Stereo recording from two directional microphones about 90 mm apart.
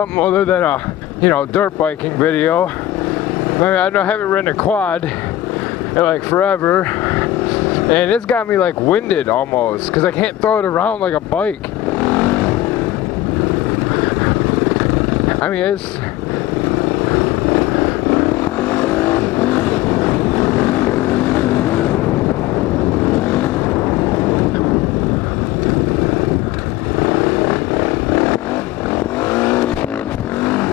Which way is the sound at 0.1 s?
15° left (ahead or behind).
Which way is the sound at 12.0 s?
20° left (ahead or behind).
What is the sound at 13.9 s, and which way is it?
Vehicle, 25° left (ahead or behind).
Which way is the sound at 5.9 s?
20° left (ahead or behind).